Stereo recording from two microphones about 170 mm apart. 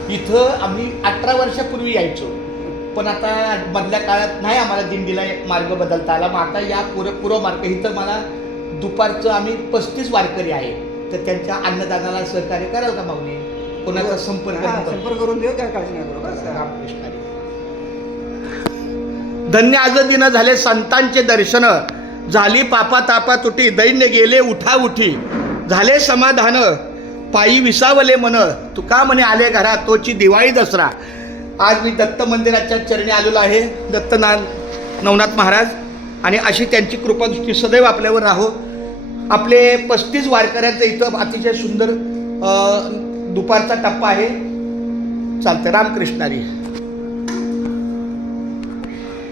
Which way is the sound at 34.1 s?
20° left (ahead or behind).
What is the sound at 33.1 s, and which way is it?
A man's voice, 30° left (ahead or behind).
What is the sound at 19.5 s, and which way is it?
A man's voice, 30° right (ahead or behind).